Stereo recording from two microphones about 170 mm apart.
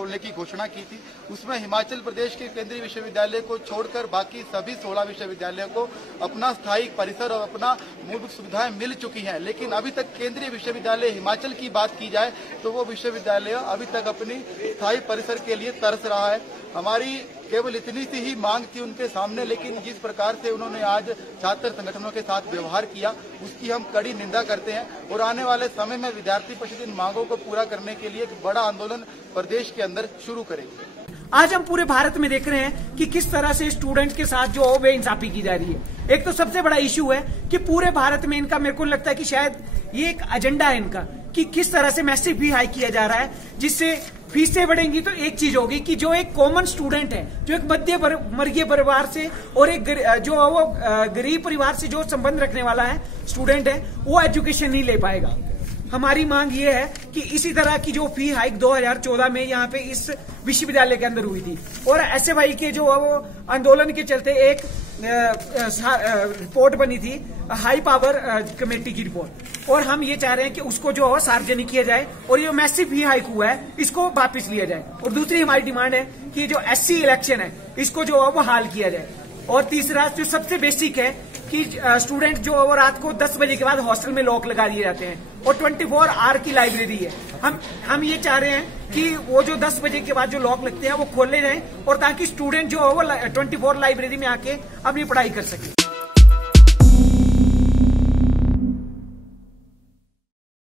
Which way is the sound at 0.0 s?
Centre (ahead or behind).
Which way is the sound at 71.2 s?
25° left (ahead or behind).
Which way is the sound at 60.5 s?
5° left (ahead or behind).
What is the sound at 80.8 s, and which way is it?
A man's voice, 10° left (ahead or behind).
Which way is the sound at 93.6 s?
10° left (ahead or behind).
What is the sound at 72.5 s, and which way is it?
A woman's voice, 10° left (ahead or behind).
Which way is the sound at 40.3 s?
Centre (ahead or behind).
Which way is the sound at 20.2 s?
5° left (ahead or behind).